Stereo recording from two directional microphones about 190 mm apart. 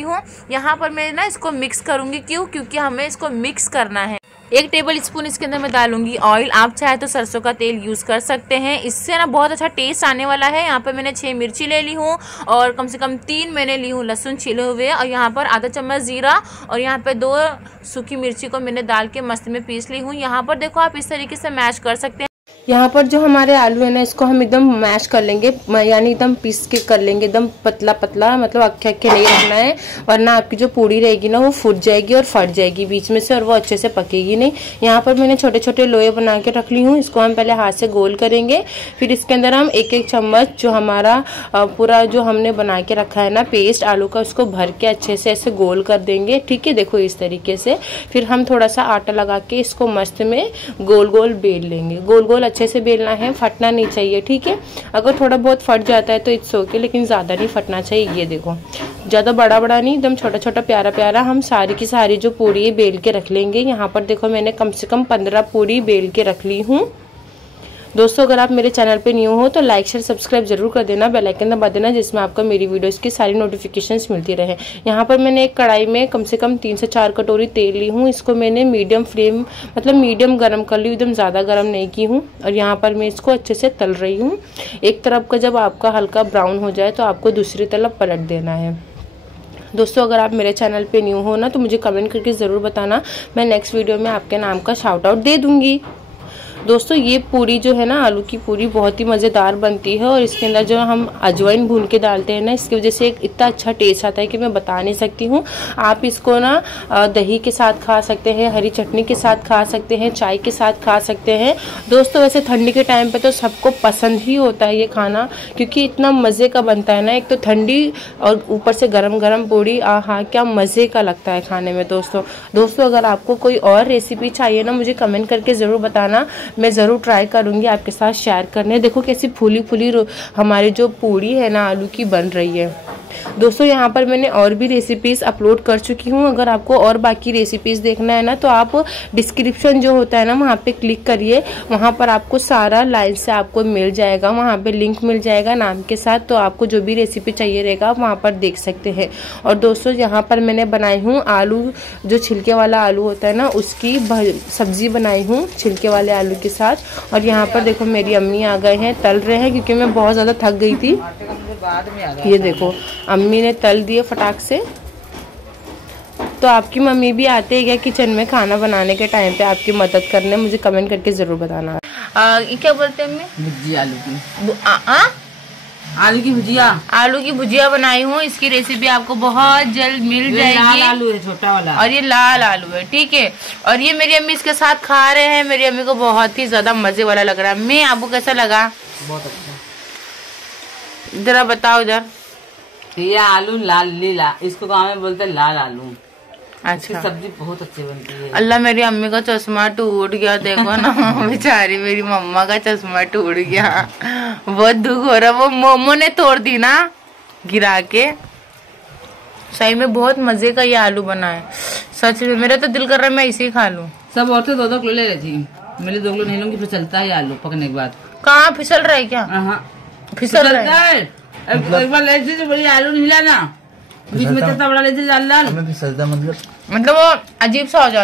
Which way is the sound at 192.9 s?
30° left (ahead or behind).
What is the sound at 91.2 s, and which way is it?
Speech, 5° left (ahead or behind).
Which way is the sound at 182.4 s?
Centre (ahead or behind).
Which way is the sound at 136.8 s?
10° left (ahead or behind).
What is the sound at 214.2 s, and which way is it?
A man's voice, 25° left (ahead or behind).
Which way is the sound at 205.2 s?
Centre (ahead or behind).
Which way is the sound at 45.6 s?
10° left (ahead or behind).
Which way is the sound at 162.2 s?
10° left (ahead or behind).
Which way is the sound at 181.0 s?
30° left (ahead or behind).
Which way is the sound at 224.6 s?
25° left (ahead or behind).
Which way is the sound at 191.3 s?
5° left (ahead or behind).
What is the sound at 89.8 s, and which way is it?
A woman's voice, 5° left (ahead or behind).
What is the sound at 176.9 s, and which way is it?
A woman's voice, 5° right (ahead or behind).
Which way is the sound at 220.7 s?
25° left (ahead or behind).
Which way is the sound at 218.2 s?
5° left (ahead or behind).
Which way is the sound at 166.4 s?
10° left (ahead or behind).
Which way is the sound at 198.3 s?
Centre (ahead or behind).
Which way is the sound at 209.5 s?
5° left (ahead or behind).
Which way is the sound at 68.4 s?
10° left (ahead or behind).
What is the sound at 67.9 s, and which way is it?
A woman's voice, 10° left (ahead or behind).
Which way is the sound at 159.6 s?
10° left (ahead or behind).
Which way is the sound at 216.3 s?
25° left (ahead or behind).